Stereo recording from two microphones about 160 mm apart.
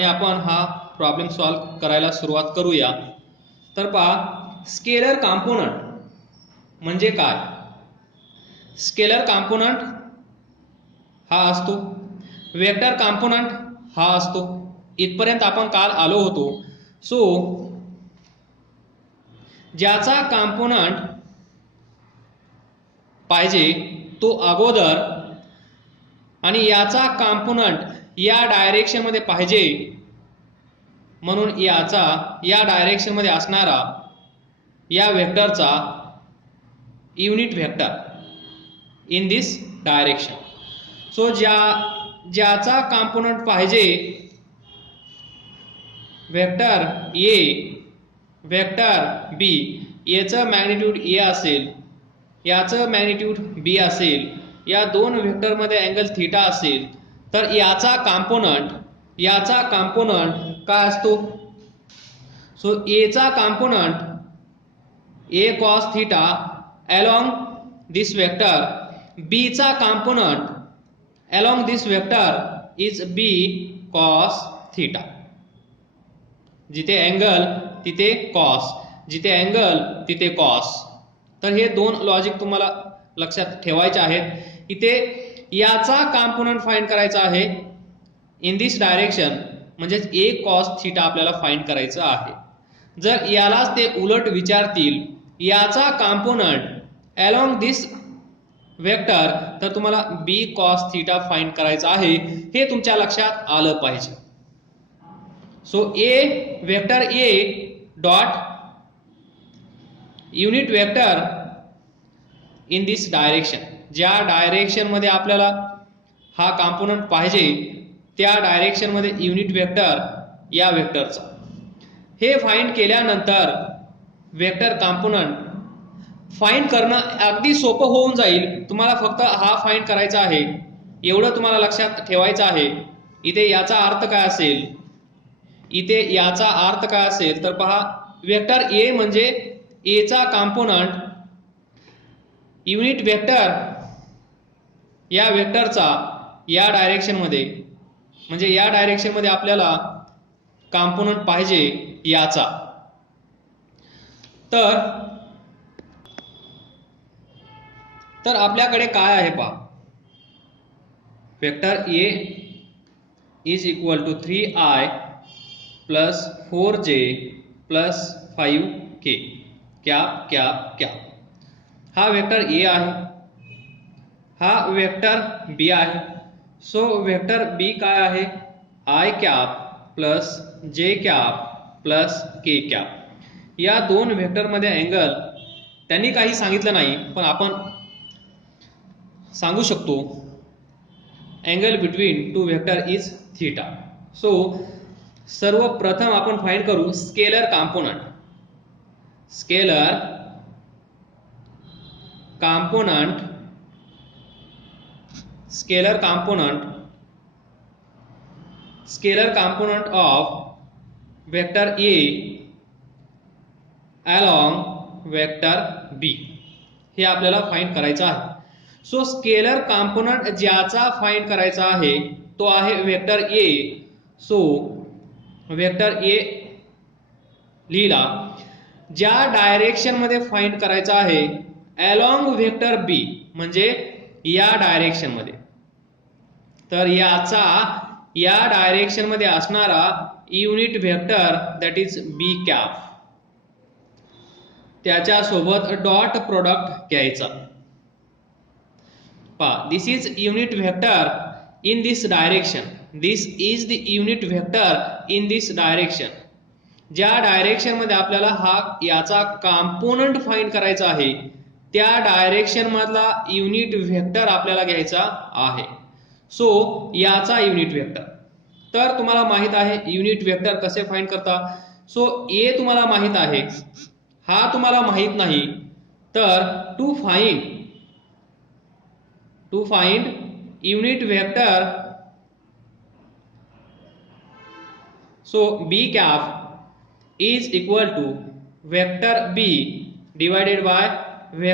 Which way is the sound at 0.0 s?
45° right (ahead or behind).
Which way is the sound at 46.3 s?
50° right (ahead or behind).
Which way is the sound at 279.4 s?
55° right (ahead or behind).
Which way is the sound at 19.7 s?
50° right (ahead or behind).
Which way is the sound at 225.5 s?
55° right (ahead or behind).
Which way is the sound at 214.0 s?
55° right (ahead or behind).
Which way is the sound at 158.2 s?
40° right (ahead or behind).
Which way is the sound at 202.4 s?
55° right (ahead or behind).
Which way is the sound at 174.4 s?
55° right (ahead or behind).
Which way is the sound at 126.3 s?
45° right (ahead or behind).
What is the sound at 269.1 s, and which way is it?
A man's voice, 50° right (ahead or behind).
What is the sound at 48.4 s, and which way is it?
A man's voice, 50° right (ahead or behind).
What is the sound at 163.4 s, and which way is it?
A man's voice, 55° right (ahead or behind).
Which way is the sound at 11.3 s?
45° right (ahead or behind).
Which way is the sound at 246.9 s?
50° right (ahead or behind).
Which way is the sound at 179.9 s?
55° right (ahead or behind).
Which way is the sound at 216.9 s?
50° right (ahead or behind).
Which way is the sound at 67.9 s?
45° right (ahead or behind).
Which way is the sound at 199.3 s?
55° right (ahead or behind).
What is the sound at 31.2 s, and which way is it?
Speech, 50° right (ahead or behind).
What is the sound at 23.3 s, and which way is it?
Speech, 45° right (ahead or behind).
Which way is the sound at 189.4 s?
45° right (ahead or behind).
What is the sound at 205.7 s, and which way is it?
A man's voice, 50° right (ahead or behind).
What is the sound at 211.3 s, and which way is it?
A man's voice, 55° right (ahead or behind).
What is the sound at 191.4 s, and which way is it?
A man's voice, 50° right (ahead or behind).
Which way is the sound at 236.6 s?
55° right (ahead or behind).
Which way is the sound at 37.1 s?
50° right (ahead or behind).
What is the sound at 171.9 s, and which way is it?
A man's voice, 55° right (ahead or behind).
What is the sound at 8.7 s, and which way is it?
A man's voice, 45° right (ahead or behind).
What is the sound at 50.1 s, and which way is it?
A man's voice, 50° right (ahead or behind).